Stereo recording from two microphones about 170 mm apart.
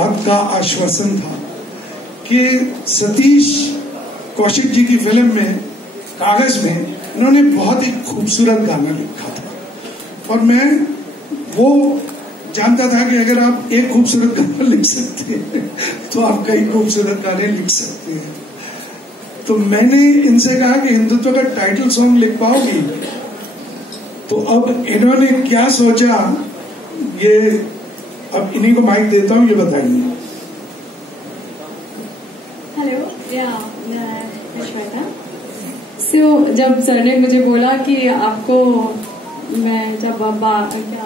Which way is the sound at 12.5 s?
35° left (ahead or behind).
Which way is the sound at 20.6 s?
35° left (ahead or behind).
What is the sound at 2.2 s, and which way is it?
A man's voice, 35° left (ahead or behind).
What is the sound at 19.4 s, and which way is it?
A man's voice, 35° left (ahead or behind).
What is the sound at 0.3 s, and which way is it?
A man's voice, 35° left (ahead or behind).